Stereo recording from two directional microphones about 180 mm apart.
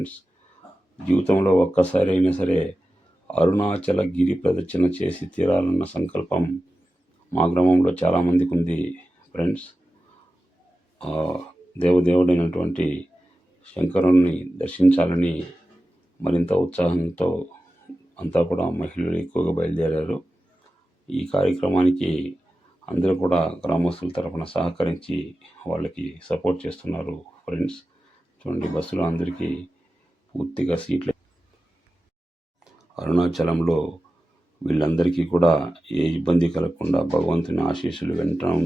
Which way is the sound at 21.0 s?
5° left (ahead or behind).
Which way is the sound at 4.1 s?
5° left (ahead or behind).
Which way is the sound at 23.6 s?
30° left (ahead or behind).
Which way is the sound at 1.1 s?
10° left (ahead or behind).